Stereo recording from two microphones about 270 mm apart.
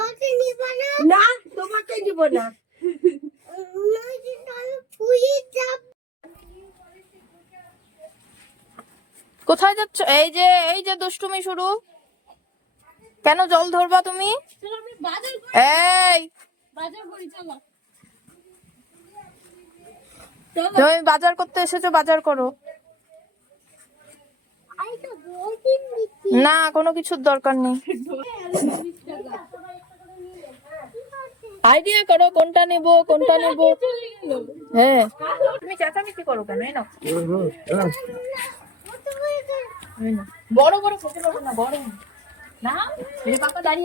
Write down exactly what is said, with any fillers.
না তোমাকে দিব না কোথায় যাচ্ছ? এই যে এই যে দুষ্টুমি শুরু। কেন জল ধরবা তুমি? এই তুমি বাজার করতে এসেছো, বাজার করো। না কোনো কিছুর দরকার নেই। আইডিয়া করো কোনটা নেব কোনটা নেব। হ্যাঁ তুমি চেঁচামেচি করো কেন? এই নাও বড় বড় খেতে পারবো না, বড় না। পাপা দাঁড়িয়ে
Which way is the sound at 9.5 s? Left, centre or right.
Centre.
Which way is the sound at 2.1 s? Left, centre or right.
Centre.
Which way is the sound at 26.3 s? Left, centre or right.
Centre.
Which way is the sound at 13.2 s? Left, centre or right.
Centre.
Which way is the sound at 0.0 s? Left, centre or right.
Right.